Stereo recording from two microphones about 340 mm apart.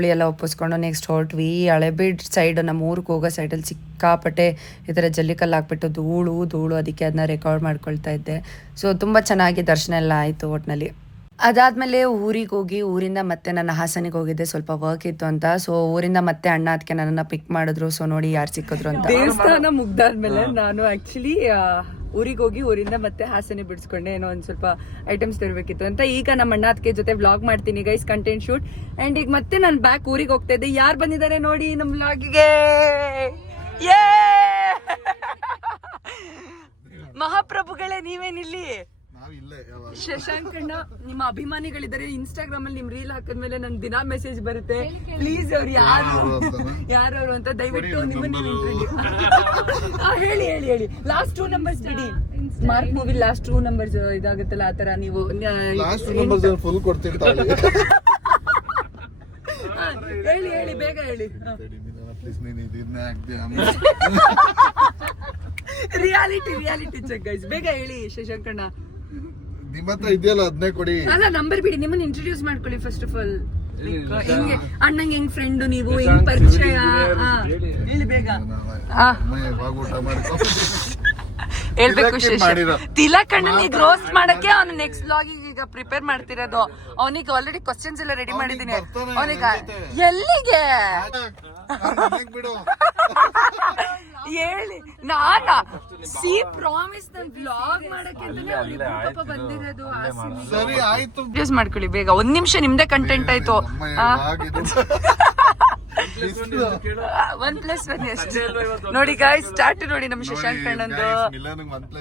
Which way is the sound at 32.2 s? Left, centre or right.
Centre.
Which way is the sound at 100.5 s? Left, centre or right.
Centre.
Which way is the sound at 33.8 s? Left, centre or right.
Centre.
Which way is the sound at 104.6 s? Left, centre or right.
Centre.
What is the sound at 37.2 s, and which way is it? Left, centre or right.
A man's voice, centre.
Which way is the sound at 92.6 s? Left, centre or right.
Centre.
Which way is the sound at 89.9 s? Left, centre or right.
Centre.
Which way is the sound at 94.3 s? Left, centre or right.
Centre.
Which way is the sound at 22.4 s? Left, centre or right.
Left.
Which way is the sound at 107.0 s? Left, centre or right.
Centre.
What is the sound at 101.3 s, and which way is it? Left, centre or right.
Speech, centre.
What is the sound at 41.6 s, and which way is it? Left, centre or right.
Speech, left.